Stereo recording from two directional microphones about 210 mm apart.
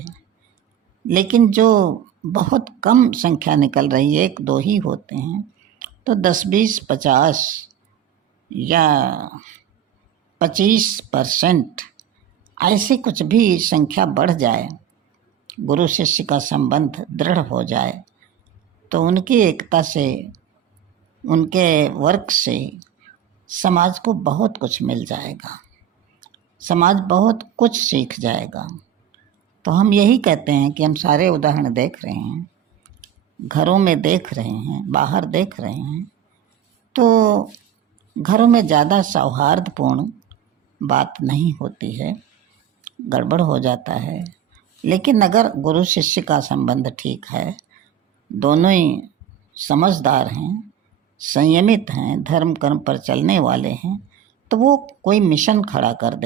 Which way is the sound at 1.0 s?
40° right (ahead or behind).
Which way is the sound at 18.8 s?
40° right (ahead or behind).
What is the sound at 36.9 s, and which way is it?
Speech, 40° right (ahead or behind).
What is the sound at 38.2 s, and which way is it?
A woman's voice, 40° right (ahead or behind).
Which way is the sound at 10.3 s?
40° right (ahead or behind).